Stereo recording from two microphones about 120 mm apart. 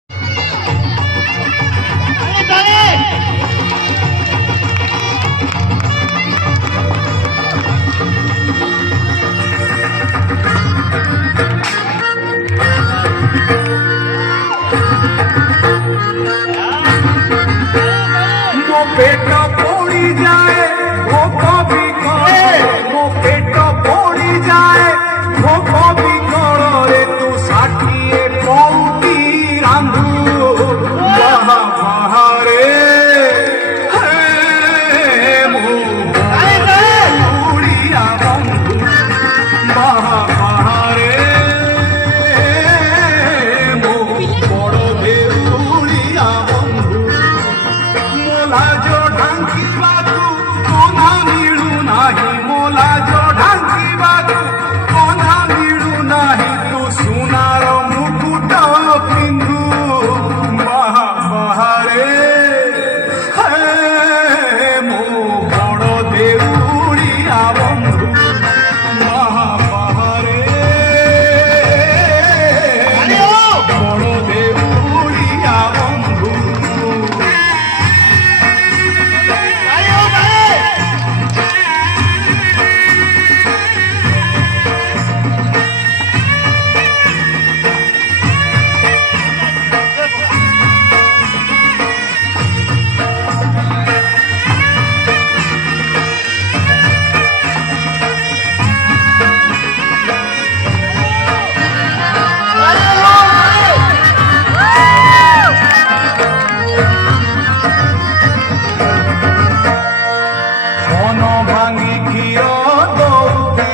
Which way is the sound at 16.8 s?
30° right (ahead or behind).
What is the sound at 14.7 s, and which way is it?
Music, 30° right (ahead or behind).